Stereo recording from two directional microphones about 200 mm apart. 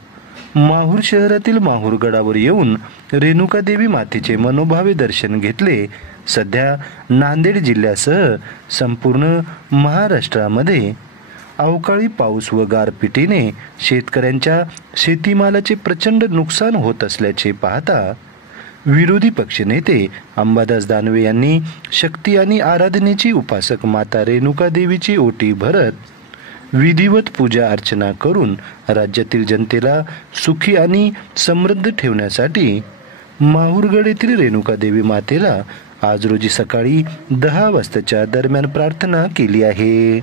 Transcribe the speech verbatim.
माहूर शहरातील माहूर गडावर येऊन रेणुका देवी मातेचे मनोभावे दर्शन घेतले. सध्या नांदेड जिल्ह्यासह संपूर्ण महाराष्ट्रामध्ये अवकाळी पाऊस व गारपिटीने शेतकऱ्यांच्या शेतीमालाचे प्रचंड नुकसान होत असल्याचे पाहता विरोधी पक्षनेते अंबादास दानवे यांनी शक्ती आणि आराधनेची उपासक माता रेणुका देवीची ओटी भरत विधिवत पूजा अर्चना करून राज्यातील जनतेला सुखी आणि समृद्ध ठेवण्यासाठी माहूरगड येथील रेणुका देवी मातेला आज रोजी सकाळी दहा वाजताच्या दरम्यान प्रार्थना केली आहे.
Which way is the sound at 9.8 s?
50° right (ahead or behind).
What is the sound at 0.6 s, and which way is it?
Speech, 45° right (ahead or behind).